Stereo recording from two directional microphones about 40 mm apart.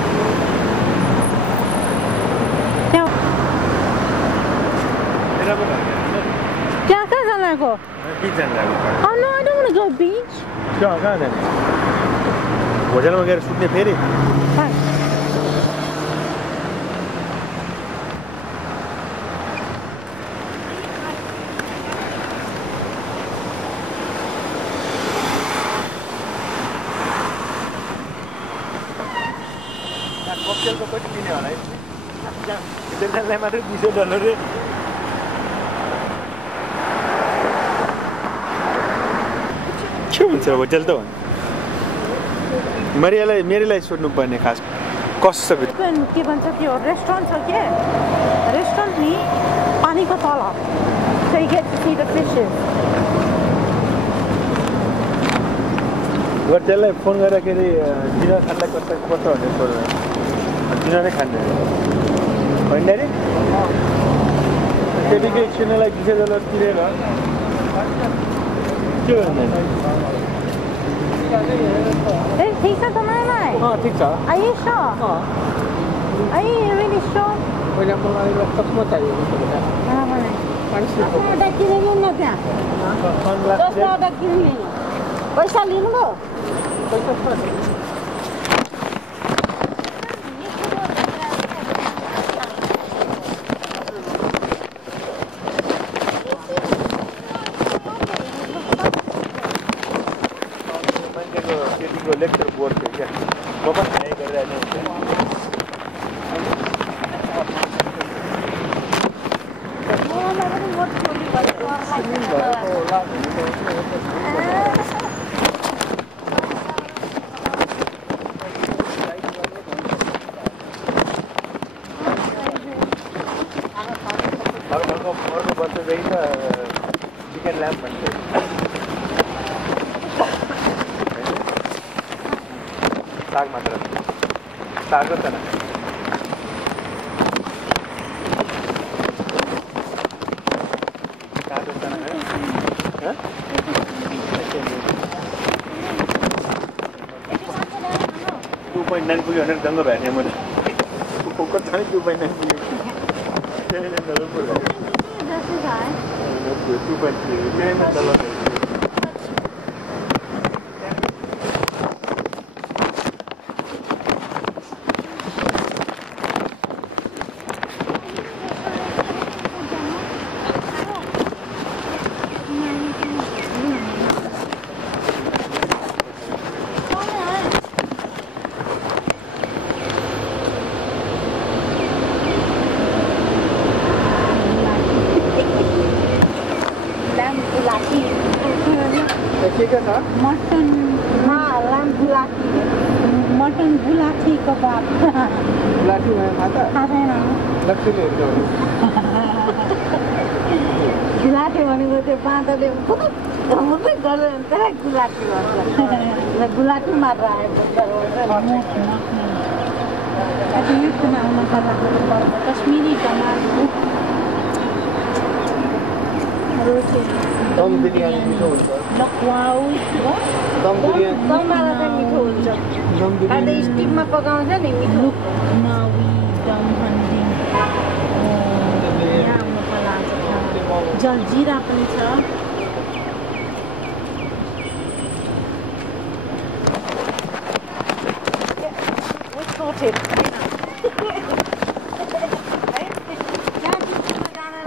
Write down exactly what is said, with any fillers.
क्या क्या जाना है को? बीच जाना है। Oh no, I don't want to go beach. क्या कहाँ जाना है? होटल वगैरह सुटने फेरे? हाँ। कॉकटेल को कुछ पीने वाला है इसमें इधर चलने में तो बीस डॉलर है क्यों सर होटल तो मेरे लिए मेरे लिए सोचना पड़ने खास कॉस्ट सब के बंचा की और रेस्टोरेंट है क्या रेस्टोरेंट नहीं पानी का तालाब so you get to see the fishes घर चल फोन करा के जिना खाना करता करता होने सोच रहा जिना ने खाने बंदे रे केबी के चैनल लाइक किसे डॉलर किरे ना क्यों नहीं ए ठीक है तुम्हारे में हां ठीक है are you sure हां are you really sure वो जब हमारे लैपटॉप में चाहिए हां हां पांच सौ का किरे ना क्या दस का किरे पैसा ले लो पैसा पर लेक्चर बोर्ड पे क्या बाबा नहीं कर रहा है चिकन लैम्प बनते साग मात्र साग होता ना साग होता ना है two point nine police hundred दंगा बैठे मुझे फोकस था two point nine police two point three mutton हाँ लैम्प बुलाती मटन बुलाती कबाब बुलाती मैं खाता खाता है ना लक्ष्य ले लो बुलाती वाली को तो पांच दे हम तो कर रहे हैं तेरा बुलाती वाला मैं बुलाती मार रहा है बंदर ऐसे ही तो मैं उन्हें कर रहा हूँ कश्मीरी टमाटर रोटी दम बिरयानी मिठो हुन्छ लकवाउ दम बिरयानी दममा त मिठो हुन्छ अहिले स्टिममा पकाउँछ नि मिठो नावी दम हन्डी राम्रो पलान्छ जलजीरा पनि छ What's sorted?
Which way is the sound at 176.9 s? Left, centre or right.
Right.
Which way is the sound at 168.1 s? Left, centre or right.
Right.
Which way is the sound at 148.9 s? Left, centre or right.
Right.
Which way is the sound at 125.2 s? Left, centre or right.
Right.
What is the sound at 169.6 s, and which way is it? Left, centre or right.
Vehicle, right.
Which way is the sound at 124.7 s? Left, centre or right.
Right.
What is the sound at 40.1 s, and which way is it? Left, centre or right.
Speech, centre.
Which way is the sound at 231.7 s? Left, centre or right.
Right.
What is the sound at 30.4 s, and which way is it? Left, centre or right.
Vehicle, centre.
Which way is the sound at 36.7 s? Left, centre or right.
Left.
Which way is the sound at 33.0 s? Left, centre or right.
Right.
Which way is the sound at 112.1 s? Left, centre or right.
Centre.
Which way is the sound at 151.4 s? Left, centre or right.
Right.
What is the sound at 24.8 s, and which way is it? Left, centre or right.
Vehicle, centre.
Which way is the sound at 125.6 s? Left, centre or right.
Right.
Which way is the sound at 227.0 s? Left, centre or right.
Right.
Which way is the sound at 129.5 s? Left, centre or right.
Right.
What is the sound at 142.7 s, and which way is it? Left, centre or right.
Boat, right.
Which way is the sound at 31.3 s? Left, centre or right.
Right.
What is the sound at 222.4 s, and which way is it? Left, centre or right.
Speech, right.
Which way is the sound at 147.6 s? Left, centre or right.
Right.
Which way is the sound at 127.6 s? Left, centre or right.
Right.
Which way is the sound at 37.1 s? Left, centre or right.
Centre.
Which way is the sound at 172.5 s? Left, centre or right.
Right.